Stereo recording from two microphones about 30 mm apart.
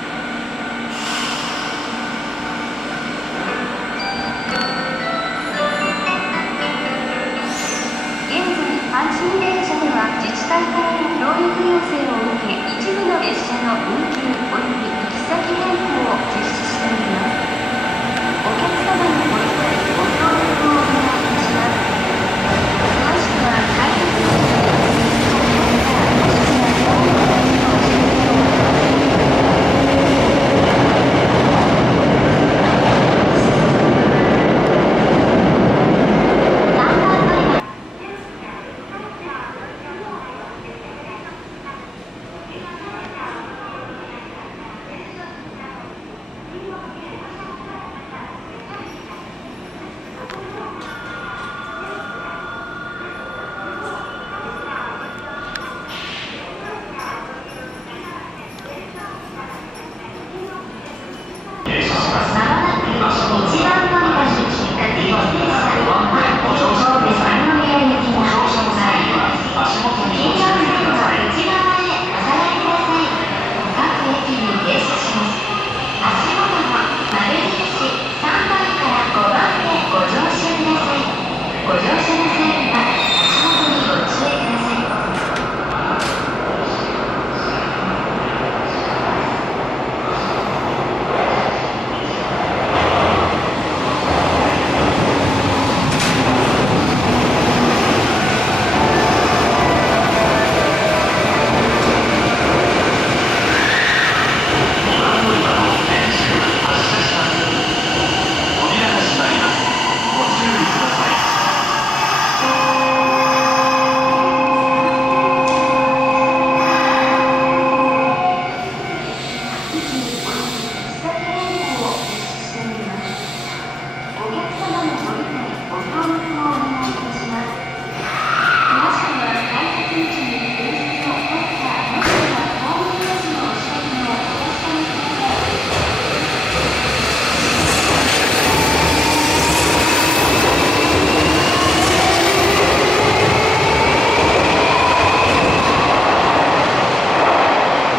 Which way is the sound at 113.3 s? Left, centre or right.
Centre.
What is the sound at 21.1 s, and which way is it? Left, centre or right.
Train, centre.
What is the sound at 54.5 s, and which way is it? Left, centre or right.
Vehicle, centre.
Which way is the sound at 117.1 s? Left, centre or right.
Centre.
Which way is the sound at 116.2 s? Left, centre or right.
Centre.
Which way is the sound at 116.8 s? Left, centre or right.
Centre.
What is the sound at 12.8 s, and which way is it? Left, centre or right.
Train, centre.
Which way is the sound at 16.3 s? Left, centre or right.
Centre.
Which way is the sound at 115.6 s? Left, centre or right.
Centre.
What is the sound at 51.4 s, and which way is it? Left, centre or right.
Train, centre.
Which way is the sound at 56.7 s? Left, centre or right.
Centre.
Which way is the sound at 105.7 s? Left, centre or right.
Centre.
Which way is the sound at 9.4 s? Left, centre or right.
Centre.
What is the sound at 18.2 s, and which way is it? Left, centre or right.
Vehicle, centre.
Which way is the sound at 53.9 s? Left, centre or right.
Centre.